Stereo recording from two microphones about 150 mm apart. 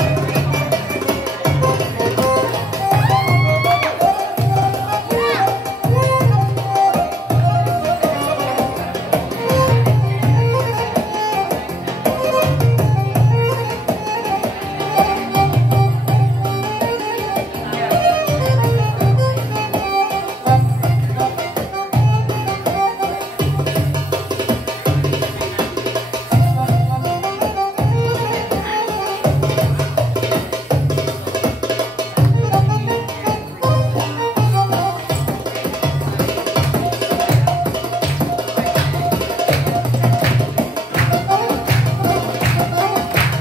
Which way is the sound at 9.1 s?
25° right (ahead or behind).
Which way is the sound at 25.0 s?
30° right (ahead or behind).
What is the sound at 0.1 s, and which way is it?
Music, 25° right (ahead or behind).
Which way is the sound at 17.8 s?
30° right (ahead or behind).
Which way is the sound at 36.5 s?
30° right (ahead or behind).